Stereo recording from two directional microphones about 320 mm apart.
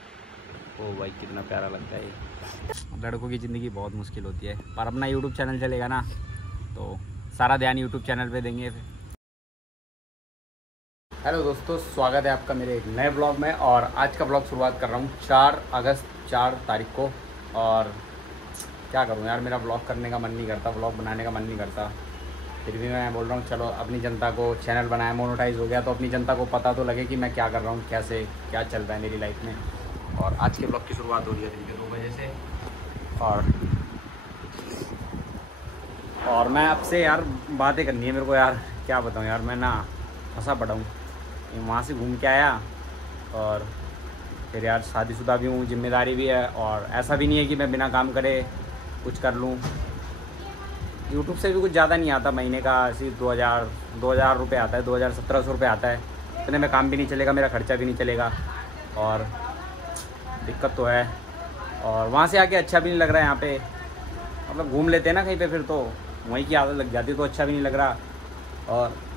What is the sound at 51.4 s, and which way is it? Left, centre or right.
Speech, centre.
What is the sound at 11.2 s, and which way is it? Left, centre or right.
Speech, centre.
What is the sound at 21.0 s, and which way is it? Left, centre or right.
Speech, centre.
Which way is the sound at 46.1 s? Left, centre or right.
Centre.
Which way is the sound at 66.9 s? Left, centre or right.
Centre.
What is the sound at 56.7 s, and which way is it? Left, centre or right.
Speech, centre.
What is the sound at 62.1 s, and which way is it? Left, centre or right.
Speech, centre.